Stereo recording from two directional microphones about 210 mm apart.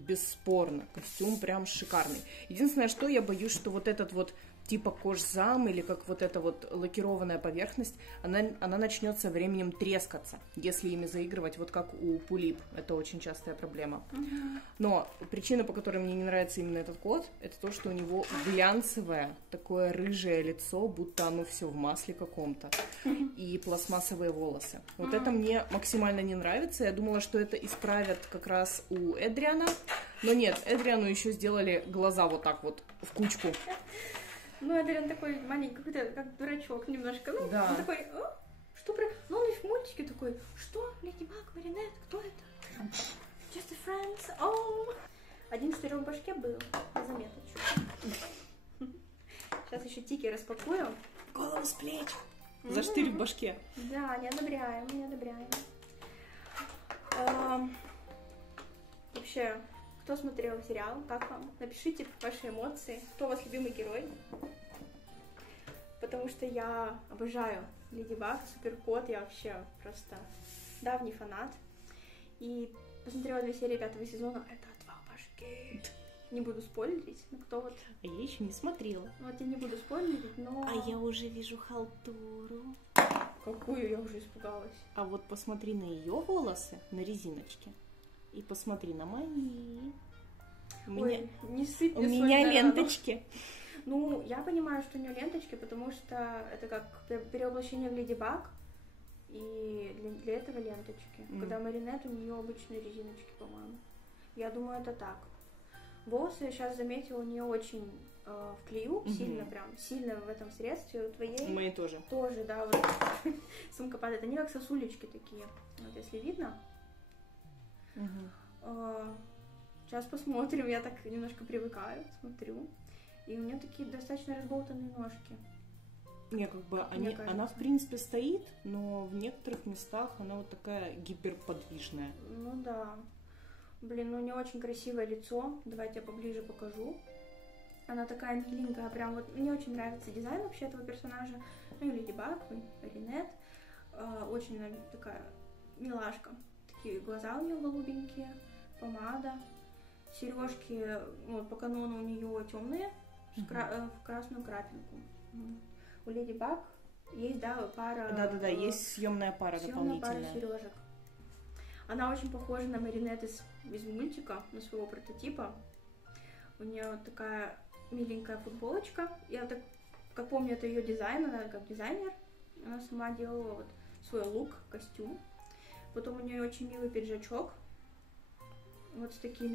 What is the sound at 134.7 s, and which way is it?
A woman's voice, centre (ahead or behind).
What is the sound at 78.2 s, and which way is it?
Speech, 30° right (ahead or behind).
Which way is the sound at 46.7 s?
10° left (ahead or behind).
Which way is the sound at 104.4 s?
Centre (ahead or behind).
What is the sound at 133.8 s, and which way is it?
Speech, centre (ahead or behind).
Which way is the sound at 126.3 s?
35° right (ahead or behind).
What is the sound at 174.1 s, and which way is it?
A woman's voice, 5° right (ahead or behind).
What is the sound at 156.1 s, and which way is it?
A woman's voice, 5° right (ahead or behind).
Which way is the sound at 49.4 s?
Centre (ahead or behind).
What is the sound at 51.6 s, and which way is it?
A woman's voice, 35° right (ahead or behind).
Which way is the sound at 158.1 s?
40° right (ahead or behind).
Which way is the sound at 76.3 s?
Centre (ahead or behind).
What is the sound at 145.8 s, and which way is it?
A woman's voice, centre (ahead or behind).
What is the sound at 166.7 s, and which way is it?
A woman's voice, centre (ahead or behind).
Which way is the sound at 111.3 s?
35° right (ahead or behind).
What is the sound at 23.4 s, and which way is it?
Speech, 45° right (ahead or behind).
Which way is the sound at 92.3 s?
35° right (ahead or behind).